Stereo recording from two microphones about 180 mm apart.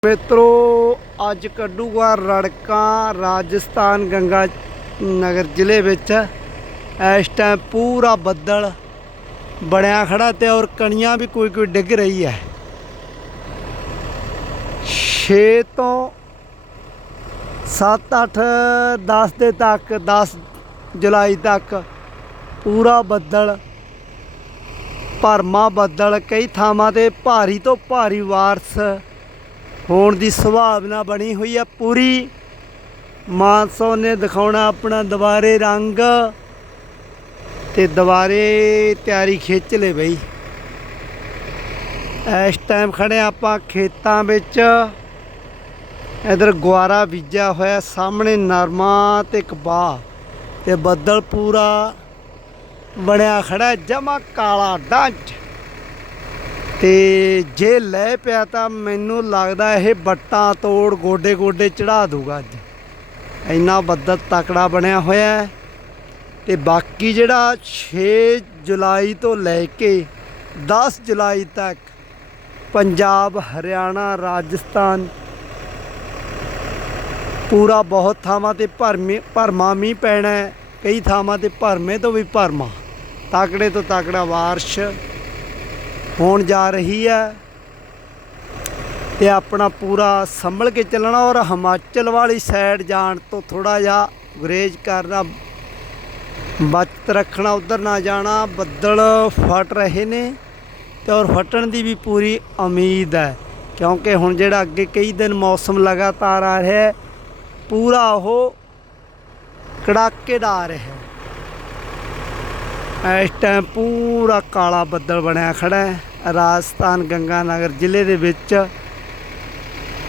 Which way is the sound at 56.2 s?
60° right (ahead or behind).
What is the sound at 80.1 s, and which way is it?
Speech, 5° left (ahead or behind).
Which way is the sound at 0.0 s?
10° right (ahead or behind).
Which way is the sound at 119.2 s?
60° right (ahead or behind).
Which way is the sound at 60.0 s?
5° left (ahead or behind).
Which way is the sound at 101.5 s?
10° left (ahead or behind).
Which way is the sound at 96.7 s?
10° left (ahead or behind).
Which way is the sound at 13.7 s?
50° left (ahead or behind).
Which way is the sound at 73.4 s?
5° right (ahead or behind).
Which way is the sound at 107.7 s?
10° left (ahead or behind).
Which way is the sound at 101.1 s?
20° left (ahead or behind).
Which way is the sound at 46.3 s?
5° right (ahead or behind).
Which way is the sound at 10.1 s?
10° left (ahead or behind).